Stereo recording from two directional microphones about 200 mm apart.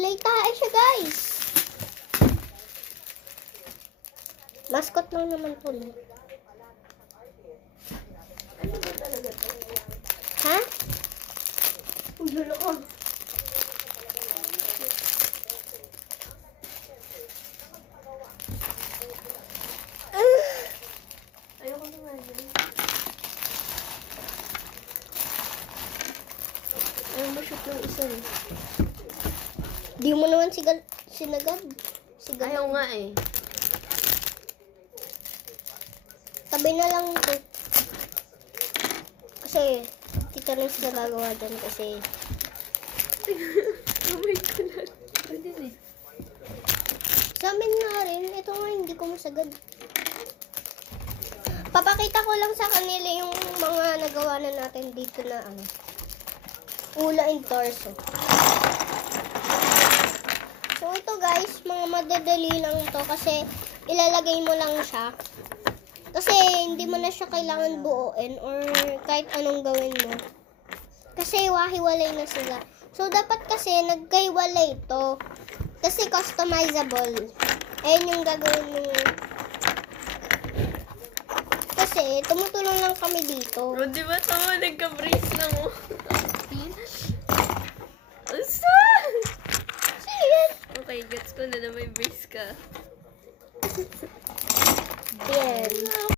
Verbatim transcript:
Play tayo siya, guys. Mascot lang naman po. Ano ba talaga ito? Ha? Ulo ko. Ayoko naman. Ayaw mo shoot ng isa eh. Di mo naman sigal, sinagad. Sigal. Ayaw nga eh. Tabi na lang ito. Kasi, kita rin sila gagawa dyan kasi... Kamay ko na. Pwede eh. Sa amin nga rin. Ito nga hindi ko masagad. Papakita ko lang sa kanila yung mga nagawa na natin dito na ano. Ula and torso. So, ito guys, mga madadali lang ito kasi ilalagay mo lang siya. Kasi hindi mo na siya kailangan buuin or kahit anong gawin mo. Kasi wahiwalay na sila. So, dapat kasi nagkaiwalay ito. Kasi customizable. Ayun yung gagawin mo. Kasi tumutulong lang kami dito. O, di ba tama? Nagka-brace lang mo. Asa? Okay, gets ko na na may brace ka. Yan.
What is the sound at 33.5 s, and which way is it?
Crumpling, 30° left (ahead or behind).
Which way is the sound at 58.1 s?
25° left (ahead or behind).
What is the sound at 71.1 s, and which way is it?
A child's voice, 15° right (ahead or behind).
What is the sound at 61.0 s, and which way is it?
Child singing, 15° right (ahead or behind).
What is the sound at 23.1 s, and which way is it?
Crumpling, centre (ahead or behind).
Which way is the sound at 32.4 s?
15° right (ahead or behind).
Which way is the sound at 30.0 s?
20° right (ahead or behind).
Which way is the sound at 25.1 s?
Centre (ahead or behind).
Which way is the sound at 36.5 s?
20° right (ahead or behind).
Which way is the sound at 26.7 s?
Centre (ahead or behind).